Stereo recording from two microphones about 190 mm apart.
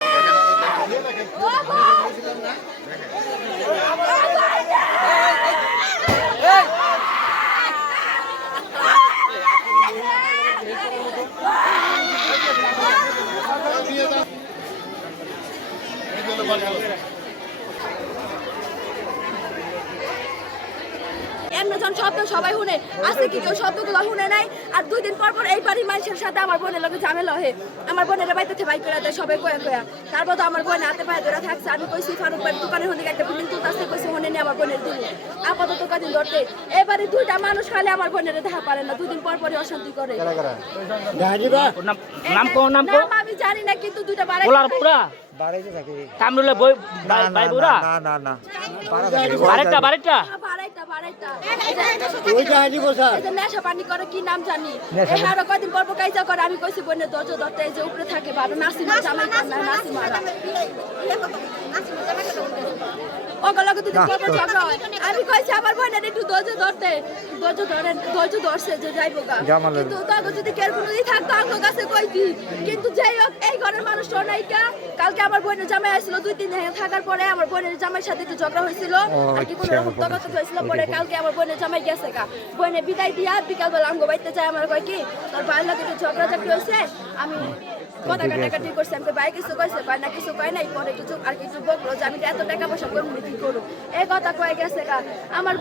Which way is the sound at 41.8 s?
5° left (ahead or behind).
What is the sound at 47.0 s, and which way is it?
Speech, 55° right (ahead or behind).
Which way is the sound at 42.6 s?
20° left (ahead or behind).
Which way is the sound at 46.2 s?
10° left (ahead or behind).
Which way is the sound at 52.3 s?
30° right (ahead or behind).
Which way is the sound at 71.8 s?
Centre (ahead or behind).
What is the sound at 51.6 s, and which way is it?
Speech, 5° right (ahead or behind).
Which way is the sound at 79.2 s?
70° right (ahead or behind).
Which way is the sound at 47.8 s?
60° right (ahead or behind).